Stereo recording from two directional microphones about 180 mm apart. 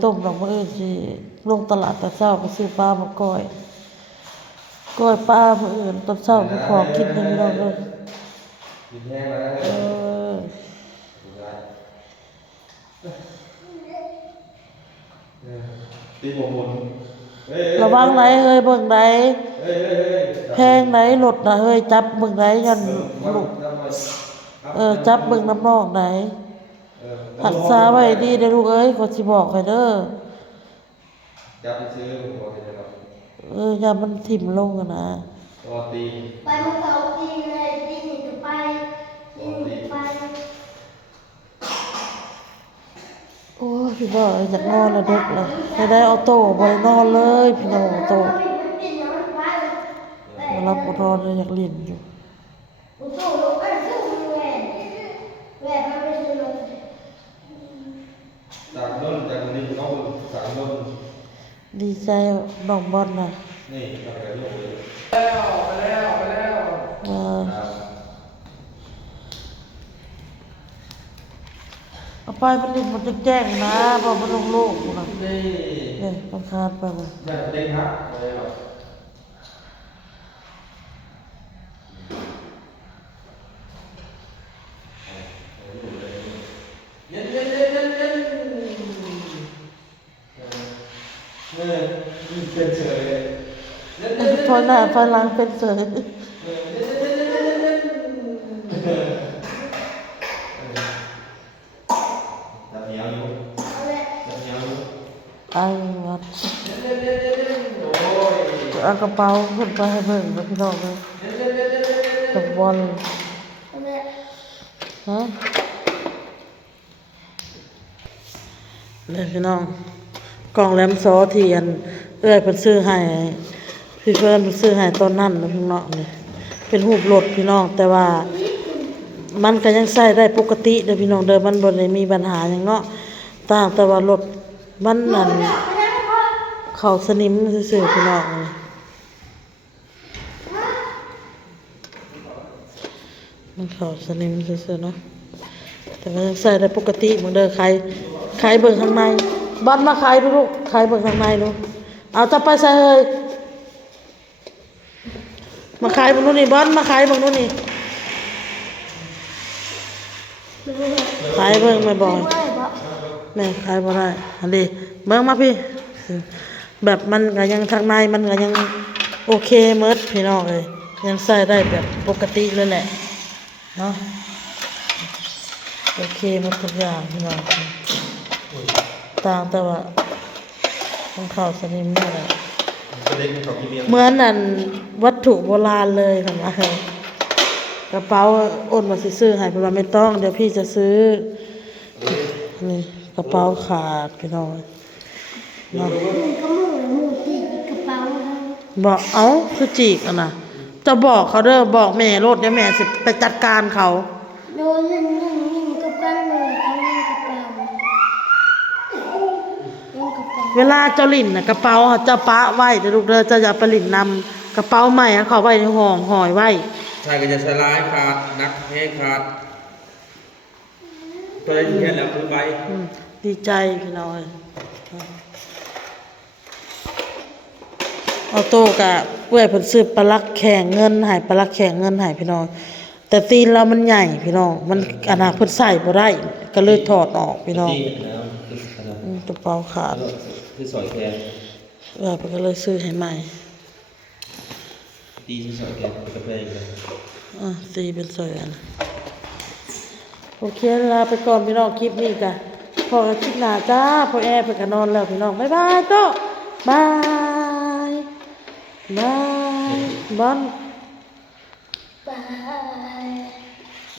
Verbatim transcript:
ต้มดอกมื้ออื่นสิลงตลาดแต่เช้าไปซื้อปลามาก้อยก้อยปลามื้ออื่นตอนเช้าไปขอกินให้พี่น้องเด้อเออตีบ่หมดระวังไหนเฮ้ยเบิ่งไหนแพงไหนรถน่ะเฮ้ยจับเบิ่งไหนยันลูกเออจับเบิ่งน้ำนอกไหนรักษาไว้ดีเด้อลูกเอ้ยก็สิบอกให้เด้อจับไปซื้อบ่เฮ็ดจังได๋เอออย่ามันทิ่มลงอ่ะนะต่อตีไปมาเสาตีเลยตีนี่จะไปตีนี่ไปโอ้พี่น้องอยากนอนแล้วดึกแล้วไม่ได้เอาโต้บ่ได้นอนเลยพี่น้องเอาโต้มารับบ่นอนเลยอยากเล่นอยู่ดีใจน้องบอลน่ะนี่ไปแล้วไปแล้วไปแล้วเอาไปมันนี่มันจะแจ้งนะบอกมันลงโลกนะเนี่ยต้องคานไปมันอยากเด้งครับเย็นเย็นเย็นเย็นเย็นเนี่ยเป็นเฉยพอหน้าพลังเป็นเฉยไอ้วัดเอากระเป๋าขึ้นไปให้เบิ่งนะพี่น้องเลยกับบอลฮะเลยพี่น้องกล่องแหลมซอเทียนเอ้ยเพิ่นซื้อให้พี่เพิ่นซื้อให้ตอนนั้นนะพี่น้องนี่เป็นรูปรถพี่น้องแต่ว่ามันก็ยังใช้ได้ปกติเด้อพี่น้องเด้อมันบ่ได้มีปัญหาหยังเนาะต่างแต่ว่ารถมันนั่นเข้าสนิมซื่อๆพี่น้องมันเข้าสนิมซื่อๆเนาะแต่ว่ายังใช้ได้ปกติเหมือนเด้อใครใครเบิ่งข้างในบ้านมาขายดูลูกขายเบิ่งข้างในดูเอาจะไปใส่เลยมาขายเบิ่งนู่นนี่บ้านมาขายเบิ่งนู่นนี่ขายเบิ่งไม่บ่อยแม่ขายบ่ได้อันนี้เบิ่งมาพี่แบบมันก็ยังทางในมันก็ยังโอเคหมดพี่น้องเอ้ยยังใส่ได้แบบปกติเลยแหละเนาะโอเคหมดทุกอย่างพี่น้องต่างแต่ว่าต้องเข้าสนิมนี่แหละเหมือนนั่นวัตถุโบราณเลยค่ะนะกระเป๋าโอนมาซื้อให้เพราะว่าไม่ต้องเดี๋ยวพี่จะซื้อนี่กระเป๋าขาดพี่น้องเนาะบอกเอาคือจีกอ่ะนะจะบอกเขาเด้อบอกแม่รถเดี๋ยวแม่สิไปจัดการเขาโดนนิ่งนิ่งนิ่งกับกันเลยเขานิ่งกระเป๋าเวลาเจ้าลิ่นน่ะกระเป๋าเจ้าป้าไว้เดี๋ยวลูกเด้อจะอย่าไปลิ่นนำกระเป๋าใหม่เขาไว้ในห้องห่อยไว้ใช่ก็จะสลายขาดนักเพลขาดตัวนี้แค่แล้วคือไปดีใจพี่น้อยเอาโต้กะเว้ยเพิ่นซื้อปลักแข่งเงินให้ปลักแข่งเงินให้พี่น้องแต่ตีนเรามันใหญ่พี่น้องมันอนาคตใส่บ่ได้ก็เลยถอดออกพี่น้องกระเป๋าขาดคือสอยแขนเออก็เลยซื้อให้ใหม่ตีสอยแขนกระเพงเลยอ่ะตีเป็นสอยอันโอเคลาไปก่อนพี่น้องคลิปนี้จ้ะพอคลิปหน้าจ้าพอแอร์ไปกันนอนแล้วพี่น้องบ๊ายบายโต้บายบายบอลบาย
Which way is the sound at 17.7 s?
30° right (ahead or behind).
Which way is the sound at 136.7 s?
20° left (ahead or behind).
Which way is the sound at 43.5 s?
45° right (ahead or behind).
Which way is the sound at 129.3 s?
5° left (ahead or behind).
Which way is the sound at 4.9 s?
30° right (ahead or behind).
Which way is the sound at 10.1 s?
35° right (ahead or behind).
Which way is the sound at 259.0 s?
10° left (ahead or behind).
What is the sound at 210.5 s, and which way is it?
A man's voice, 15° left (ahead or behind).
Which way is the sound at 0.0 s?
35° right (ahead or behind).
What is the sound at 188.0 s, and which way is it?
A woman's voice, 15° left (ahead or behind).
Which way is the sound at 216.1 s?
25° left (ahead or behind).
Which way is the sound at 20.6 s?
30° right (ahead or behind).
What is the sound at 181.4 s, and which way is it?
Speech, 10° right (ahead or behind).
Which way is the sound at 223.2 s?
5° left (ahead or behind).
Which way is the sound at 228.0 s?
5° left (ahead or behind).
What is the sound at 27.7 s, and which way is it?
Speech, 30° right (ahead or behind).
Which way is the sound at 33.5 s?
30° right (ahead or behind).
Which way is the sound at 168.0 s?
15° left (ahead or behind).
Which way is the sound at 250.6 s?
5° left (ahead or behind).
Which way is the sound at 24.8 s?
30° right (ahead or behind).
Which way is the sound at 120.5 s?
10° left (ahead or behind).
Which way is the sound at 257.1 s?
10° left (ahead or behind).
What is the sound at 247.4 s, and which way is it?
A woman's voice, centre (ahead or behind).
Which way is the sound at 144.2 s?
Centre (ahead or behind).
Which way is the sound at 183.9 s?
5° left (ahead or behind).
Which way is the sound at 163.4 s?
15° left (ahead or behind).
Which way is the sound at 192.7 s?
25° left (ahead or behind).